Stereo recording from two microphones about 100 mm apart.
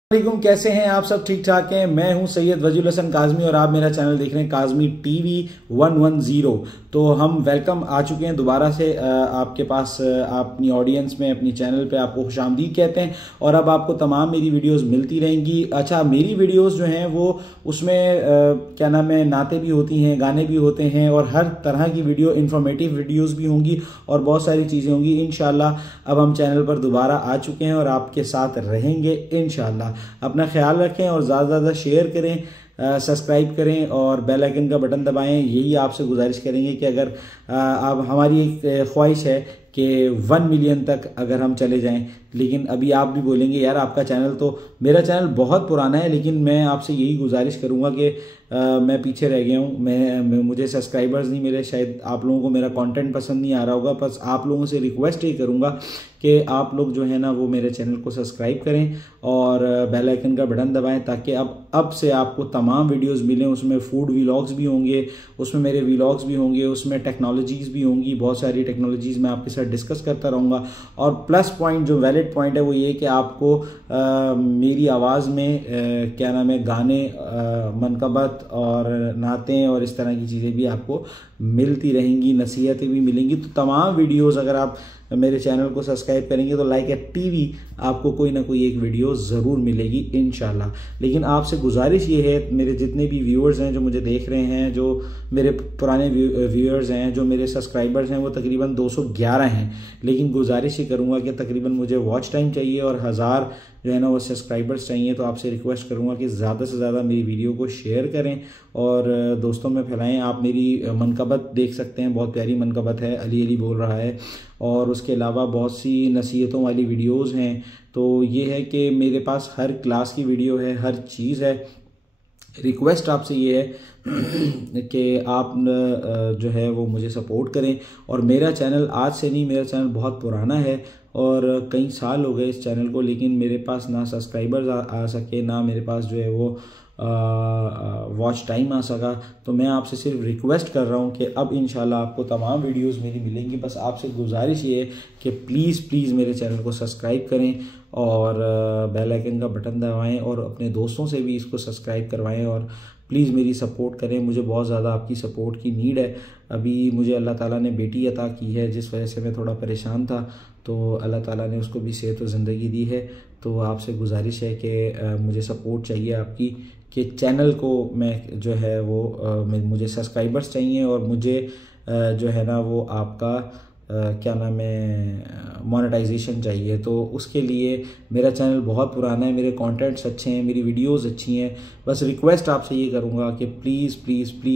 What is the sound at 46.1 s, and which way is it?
Speech, 30° right (ahead or behind).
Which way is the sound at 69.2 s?
35° right (ahead or behind).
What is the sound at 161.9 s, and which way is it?
Speech, 35° right (ahead or behind).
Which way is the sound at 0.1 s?
40° right (ahead or behind).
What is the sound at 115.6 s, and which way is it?
Speech, 35° right (ahead or behind).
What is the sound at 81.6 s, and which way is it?
Speech, 25° right (ahead or behind).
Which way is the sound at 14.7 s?
35° right (ahead or behind).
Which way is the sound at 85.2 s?
25° right (ahead or behind).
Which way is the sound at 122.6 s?
30° right (ahead or behind).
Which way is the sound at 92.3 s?
30° right (ahead or behind).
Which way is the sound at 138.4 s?
35° right (ahead or behind).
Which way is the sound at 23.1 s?
30° right (ahead or behind).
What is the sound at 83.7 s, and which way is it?
Mantra, 35° right (ahead or behind).